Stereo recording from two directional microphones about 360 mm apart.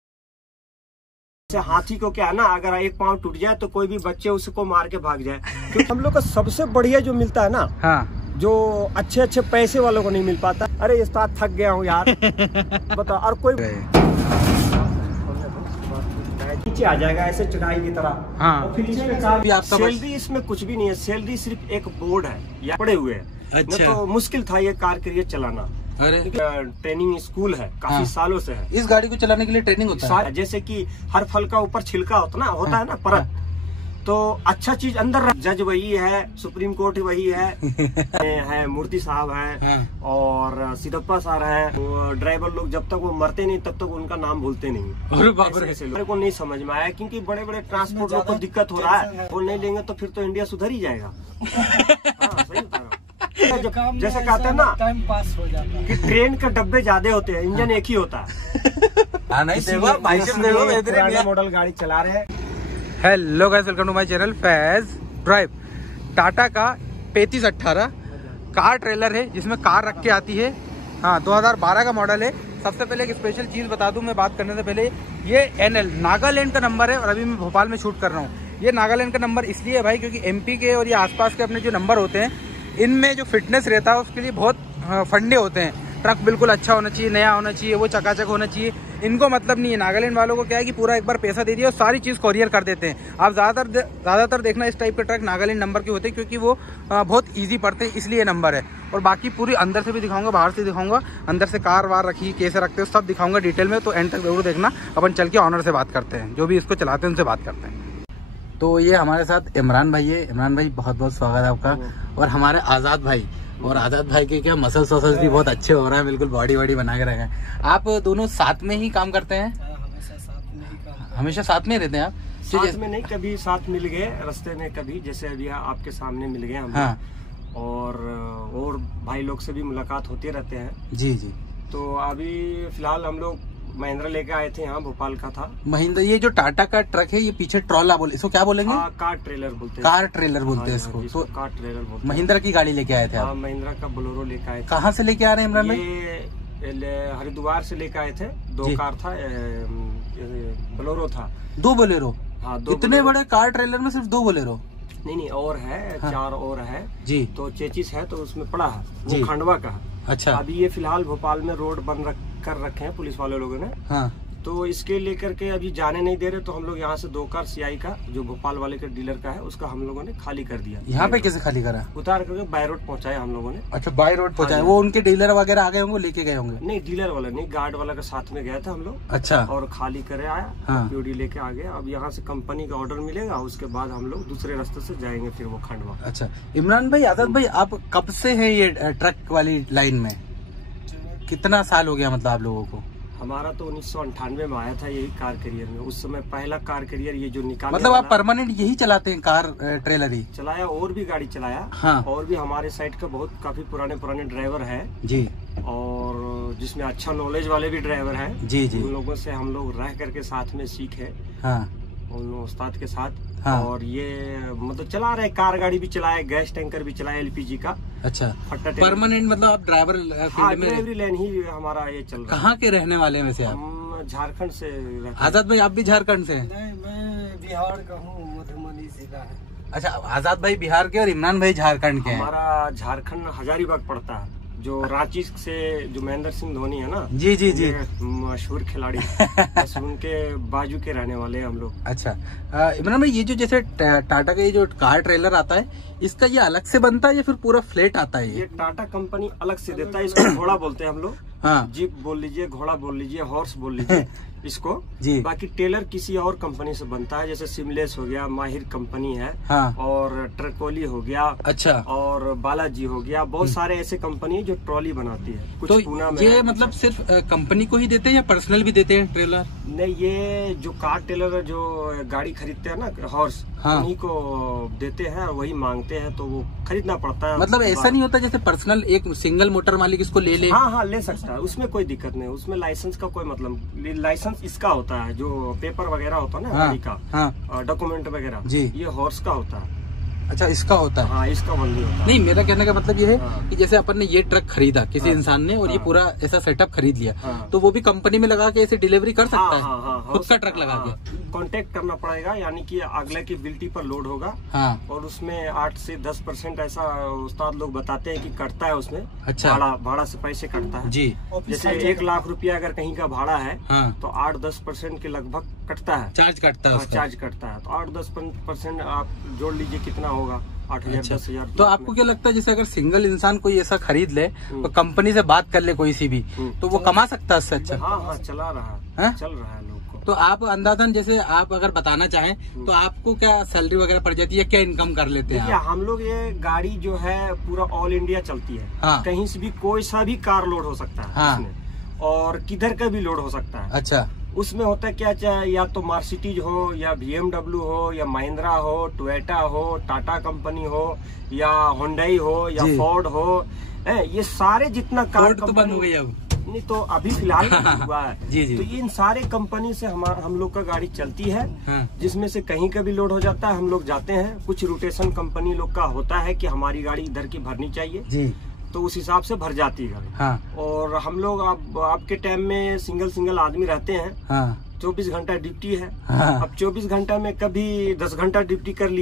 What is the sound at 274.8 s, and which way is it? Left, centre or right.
Speech, centre.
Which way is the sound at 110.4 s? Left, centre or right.
Centre.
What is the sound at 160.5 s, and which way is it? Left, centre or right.
Speech, centre.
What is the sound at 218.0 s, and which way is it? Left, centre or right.
A man's voice, centre.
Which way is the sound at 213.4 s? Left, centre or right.
Centre.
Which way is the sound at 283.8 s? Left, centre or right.
Centre.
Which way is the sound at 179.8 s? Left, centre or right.
Centre.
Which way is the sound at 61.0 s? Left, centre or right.
Centre.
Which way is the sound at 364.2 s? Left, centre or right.
Centre.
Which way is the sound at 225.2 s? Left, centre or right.
Centre.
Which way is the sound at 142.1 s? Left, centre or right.
Centre.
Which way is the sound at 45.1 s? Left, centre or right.
Centre.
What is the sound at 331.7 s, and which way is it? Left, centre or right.
Speech, centre.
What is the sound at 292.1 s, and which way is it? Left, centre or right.
Speech, centre.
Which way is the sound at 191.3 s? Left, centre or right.
Centre.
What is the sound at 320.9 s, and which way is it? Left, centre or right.
Speech, centre.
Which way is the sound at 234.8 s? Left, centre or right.
Centre.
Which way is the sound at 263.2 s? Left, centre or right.
Centre.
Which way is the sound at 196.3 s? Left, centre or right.
Centre.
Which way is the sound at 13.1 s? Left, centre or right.
Centre.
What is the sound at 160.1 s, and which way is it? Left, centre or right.
Speech, centre.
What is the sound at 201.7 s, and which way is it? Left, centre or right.
Speech, centre.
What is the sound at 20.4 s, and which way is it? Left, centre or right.
Speech, centre.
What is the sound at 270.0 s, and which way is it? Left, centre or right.
Speech, centre.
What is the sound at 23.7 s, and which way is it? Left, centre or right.
Speech, centre.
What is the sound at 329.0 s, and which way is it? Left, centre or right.
Speech, centre.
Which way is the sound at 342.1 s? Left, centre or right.
Centre.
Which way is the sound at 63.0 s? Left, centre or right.
Centre.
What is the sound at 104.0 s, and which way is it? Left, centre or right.
Speech, right.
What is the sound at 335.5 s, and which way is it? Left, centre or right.
Speech, centre.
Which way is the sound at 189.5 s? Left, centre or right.
Centre.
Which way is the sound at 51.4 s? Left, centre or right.
Centre.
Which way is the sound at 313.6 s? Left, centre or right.
Centre.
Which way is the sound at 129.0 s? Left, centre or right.
Centre.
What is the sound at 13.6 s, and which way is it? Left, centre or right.
Speech, centre.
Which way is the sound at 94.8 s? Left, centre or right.
Centre.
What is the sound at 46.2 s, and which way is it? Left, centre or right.
Speech, centre.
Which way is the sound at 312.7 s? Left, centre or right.
Centre.